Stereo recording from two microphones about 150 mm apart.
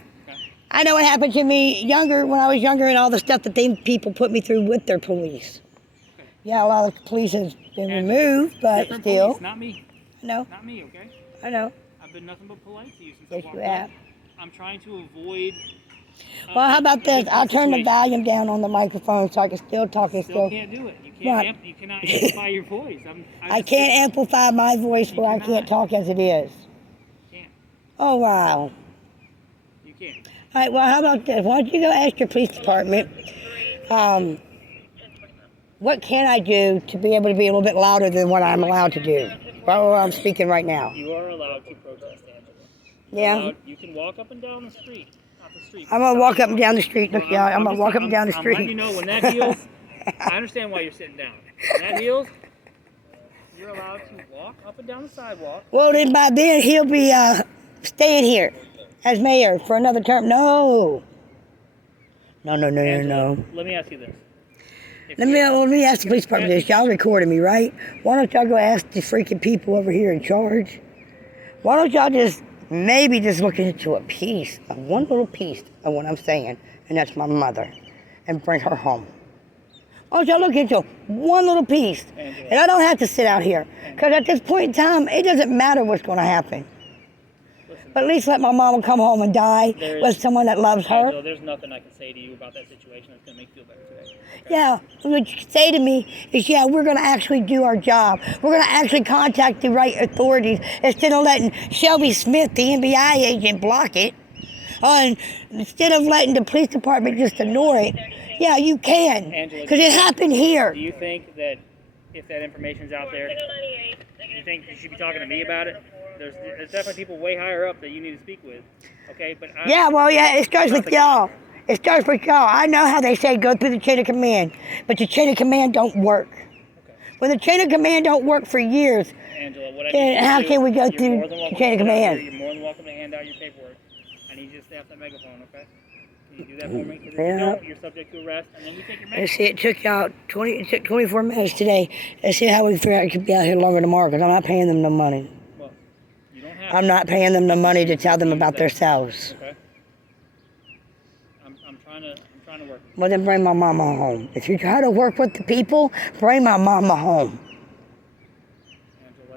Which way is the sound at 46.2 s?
Centre (ahead or behind).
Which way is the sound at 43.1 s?
25° right (ahead or behind).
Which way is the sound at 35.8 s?
50° right (ahead or behind).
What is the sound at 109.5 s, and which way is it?
Speech, 60° right (ahead or behind).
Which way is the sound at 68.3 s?
55° right (ahead or behind).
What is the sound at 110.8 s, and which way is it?
A man's voice, 30° right (ahead or behind).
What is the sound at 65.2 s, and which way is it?
Speech, 90° right.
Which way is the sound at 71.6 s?
50° right (ahead or behind).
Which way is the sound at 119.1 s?
30° right (ahead or behind).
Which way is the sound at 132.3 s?
10° right (ahead or behind).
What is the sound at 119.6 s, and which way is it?
Speech, 45° right (ahead or behind).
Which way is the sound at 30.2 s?
45° right (ahead or behind).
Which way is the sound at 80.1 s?
50° right (ahead or behind).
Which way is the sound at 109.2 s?
30° right (ahead or behind).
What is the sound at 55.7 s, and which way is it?
A man's voice, 55° right (ahead or behind).